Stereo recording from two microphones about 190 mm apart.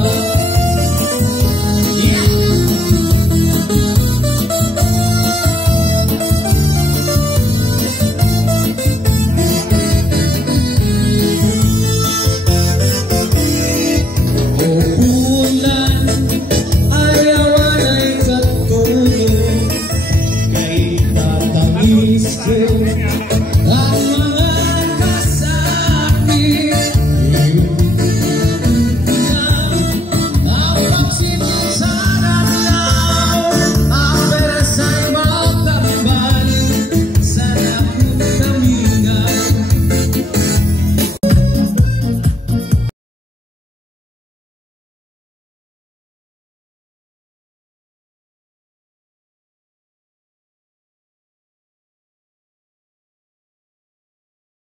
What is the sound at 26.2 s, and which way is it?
Music, 55° right (ahead or behind).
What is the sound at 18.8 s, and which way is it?
Music, 60° right (ahead or behind).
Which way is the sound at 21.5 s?
45° right (ahead or behind).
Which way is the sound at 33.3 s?
10° left (ahead or behind).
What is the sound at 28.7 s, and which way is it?
Music, 50° right (ahead or behind).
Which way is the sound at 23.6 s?
60° right (ahead or behind).